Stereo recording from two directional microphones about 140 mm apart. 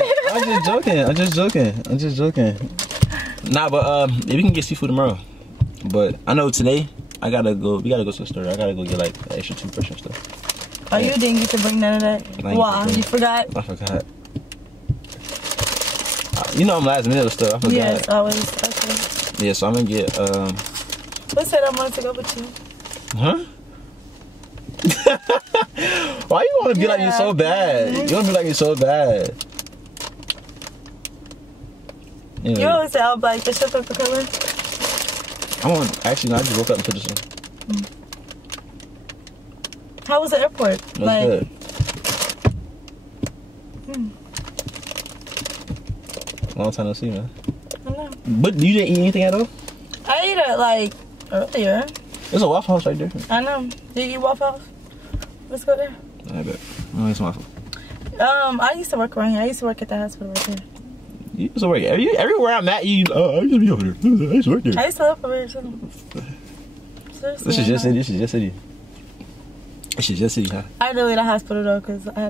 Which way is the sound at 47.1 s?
15° right (ahead or behind).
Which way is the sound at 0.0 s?
25° right (ahead or behind).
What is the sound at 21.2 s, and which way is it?
Speech, 20° right (ahead or behind).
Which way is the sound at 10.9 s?
20° right (ahead or behind).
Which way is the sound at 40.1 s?
15° right (ahead or behind).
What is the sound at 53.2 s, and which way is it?
Speech, 15° right (ahead or behind).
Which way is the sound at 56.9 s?
5° left (ahead or behind).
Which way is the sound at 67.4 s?
Centre (ahead or behind).